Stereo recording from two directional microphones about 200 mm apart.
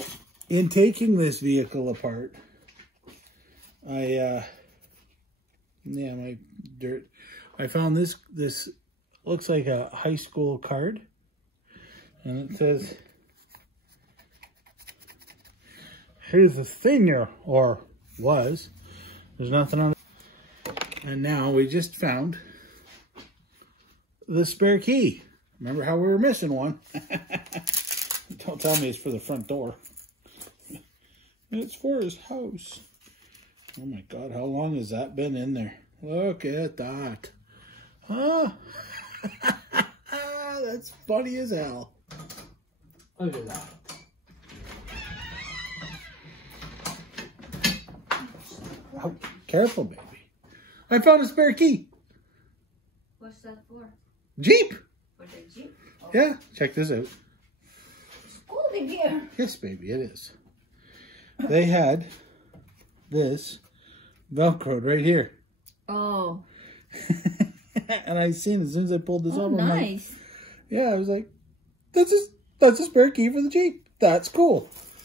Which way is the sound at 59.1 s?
50° right (ahead or behind).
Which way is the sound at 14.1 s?
50° right (ahead or behind).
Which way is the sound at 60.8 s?
45° right (ahead or behind).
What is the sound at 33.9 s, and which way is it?
Speech, 50° right (ahead or behind).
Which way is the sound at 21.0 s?
50° right (ahead or behind).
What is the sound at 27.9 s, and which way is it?
Crumpling, 15° right (ahead or behind).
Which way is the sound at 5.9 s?
45° right (ahead or behind).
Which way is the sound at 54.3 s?
50° right (ahead or behind).